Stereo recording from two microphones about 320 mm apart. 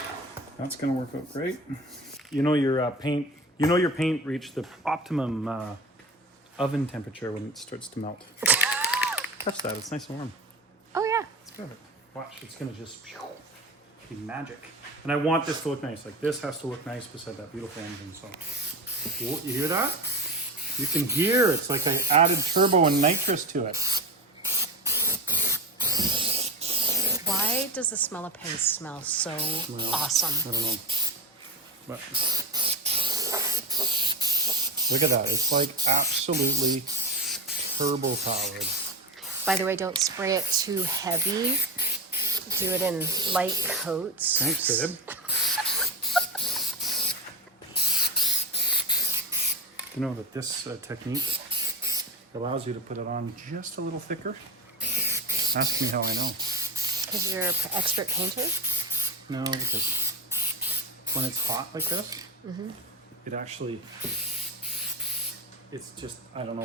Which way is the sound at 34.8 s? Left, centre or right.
Centre.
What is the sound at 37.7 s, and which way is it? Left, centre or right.
Speech, right.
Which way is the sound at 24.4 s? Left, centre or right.
Centre.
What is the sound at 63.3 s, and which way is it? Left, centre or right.
Rub, right.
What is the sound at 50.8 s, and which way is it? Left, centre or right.
Speech, centre.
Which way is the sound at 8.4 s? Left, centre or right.
Centre.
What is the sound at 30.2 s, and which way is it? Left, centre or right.
Speech, centre.